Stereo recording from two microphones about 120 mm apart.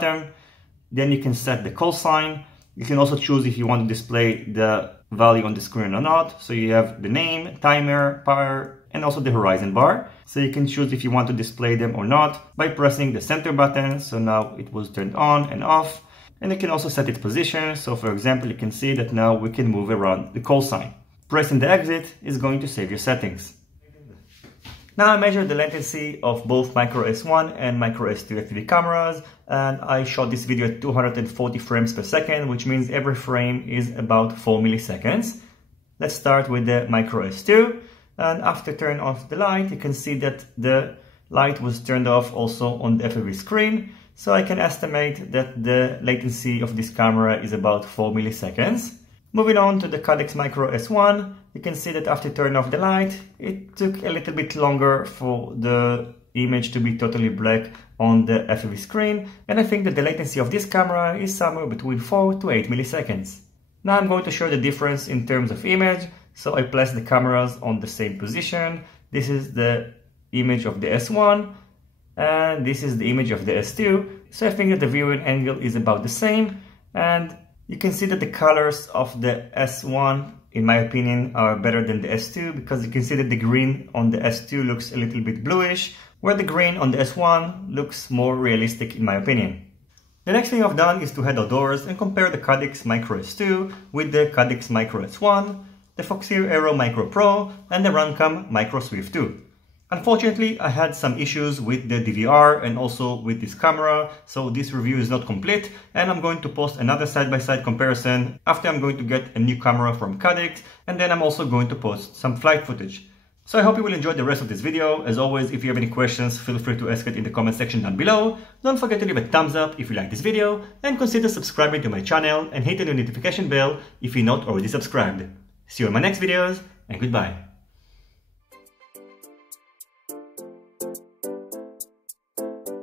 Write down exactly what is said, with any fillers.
pattern. Then you can set the call sign. You can also choose if you want to display the value on the screen or not. So you have the name, timer, power, and also the horizon bar. So you can choose if you want to display them or not by pressing the center button. So now it was turned on and off. And you can also set its position. So for example, you can see that now we can move around the call sign. Pressing the exit is going to save your settings. Now I measured the latency of both Micro S one and Micro S two F P V cameras, and I shot this video at two hundred forty frames per second, which means every frame is about four milliseconds. Let's start with the Micro S two, and after turn off the light, you can see that the light was turned off also on the F P V screen, so I can estimate that the latency of this camera is about four milliseconds. Moving on to the Caddx Micro S one, you can see that after turning off the light, it took a little bit longer for the image to be totally black on the F P V screen, and I think that the latency of this camera is somewhere between four to eight milliseconds. Now I'm going to show the difference in terms of image, so I place the cameras on the same position. This is the image of the S one, and this is the image of the S two, so I think that the viewing angle is about the same, and you can see that the colors of the S one, in my opinion, are better than the S two, because you can see that the green on the S two looks a little bit bluish, where the green on the S one looks more realistic in my opinion. The next thing I've done is to head outdoors and compare the Caddx Micro S two with the Caddx Micro S one, the Foxeer Aero Micro Pro, and the Runcam Micro Swift two. Unfortunately, I had some issues with the D V R and also with this camera, so this review is not complete, and I'm going to post another side-by-side comparison after I'm going to get a new camera from Caddx, and then I'm also going to post some flight footage. So I hope you will enjoy the rest of this video. As always, if you have any questions, feel free to ask it in the comment section down below. Don't forget to leave a thumbs up if you like this video, and consider subscribing to my channel and hitting the notification bell if you're not already subscribed. See you in my next videos, and goodbye.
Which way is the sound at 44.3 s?
25° left (ahead or behind).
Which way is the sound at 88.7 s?
25° left (ahead or behind).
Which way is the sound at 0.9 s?
15° left (ahead or behind).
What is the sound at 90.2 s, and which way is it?
Speech, 15° left (ahead or behind).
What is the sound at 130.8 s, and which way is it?
Music, 15° right (ahead or behind).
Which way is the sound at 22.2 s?
15° left (ahead or behind).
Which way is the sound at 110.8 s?
15° left (ahead or behind).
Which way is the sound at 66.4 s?
25° left (ahead or behind).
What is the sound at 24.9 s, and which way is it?
Speech, 20° left (ahead or behind).